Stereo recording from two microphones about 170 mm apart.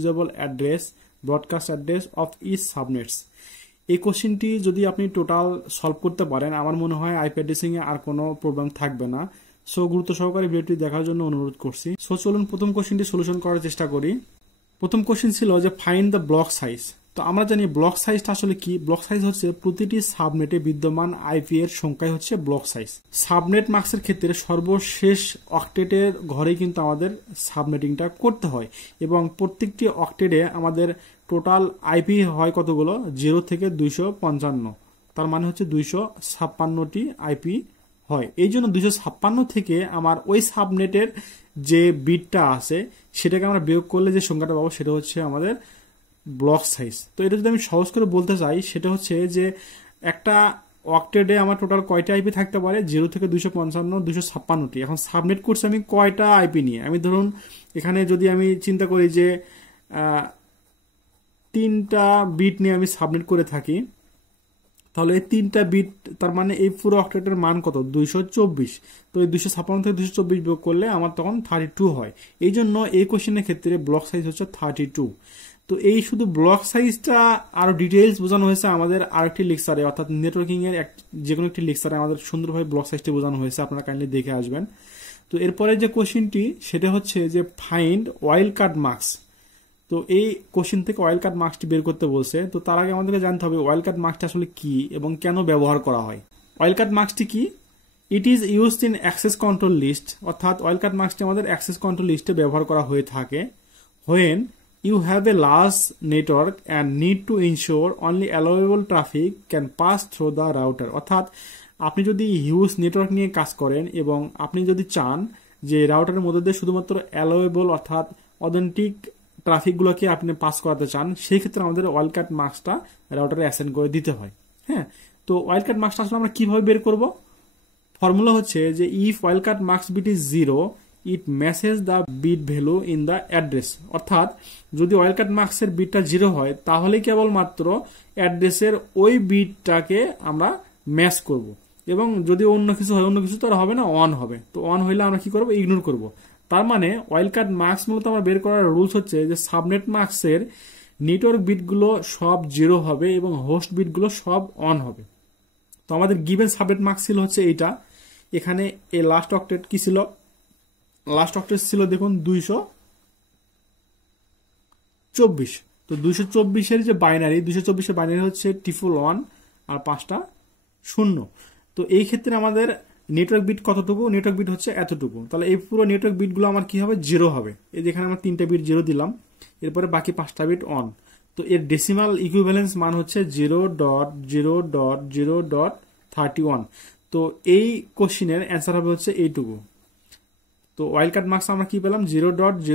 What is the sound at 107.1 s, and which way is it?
Speech, 50° left (ahead or behind).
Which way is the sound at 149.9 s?
50° left (ahead or behind).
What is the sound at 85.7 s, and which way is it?
Speech, 45° left (ahead or behind).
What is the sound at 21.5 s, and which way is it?
Speech, 45° left (ahead or behind).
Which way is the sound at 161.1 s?
50° left (ahead or behind).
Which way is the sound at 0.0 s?
45° left (ahead or behind).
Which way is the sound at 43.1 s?
50° left (ahead or behind).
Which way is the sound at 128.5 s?
50° left (ahead or behind).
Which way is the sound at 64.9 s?
50° left (ahead or behind).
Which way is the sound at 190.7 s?
50° left (ahead or behind).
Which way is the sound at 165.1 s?
50° left (ahead or behind).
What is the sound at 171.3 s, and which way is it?
Speech, 50° left (ahead or behind).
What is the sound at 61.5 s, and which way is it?
Speech, 50° left (ahead or behind).